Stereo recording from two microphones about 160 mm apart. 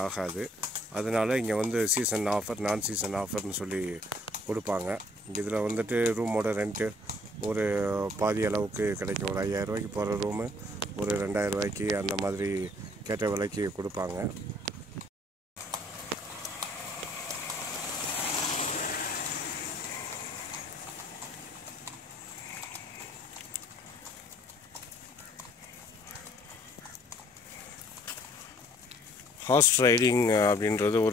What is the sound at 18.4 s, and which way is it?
Vehicle, 45° left (ahead or behind).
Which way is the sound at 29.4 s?
20° left (ahead or behind).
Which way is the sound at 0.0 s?
Centre (ahead or behind).